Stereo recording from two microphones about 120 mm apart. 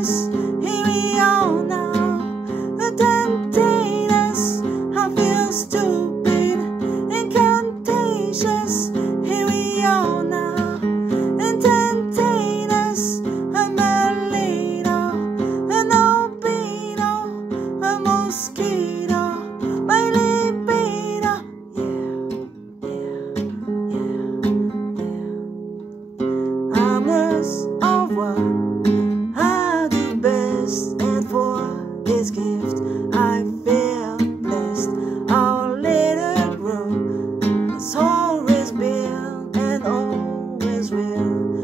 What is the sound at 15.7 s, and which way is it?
Music, 20° left (ahead or behind).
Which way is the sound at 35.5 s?
10° right (ahead or behind).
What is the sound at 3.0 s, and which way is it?
Music, 20° left (ahead or behind).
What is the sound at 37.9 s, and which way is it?
Music, 5° right (ahead or behind).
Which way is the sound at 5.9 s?
20° left (ahead or behind).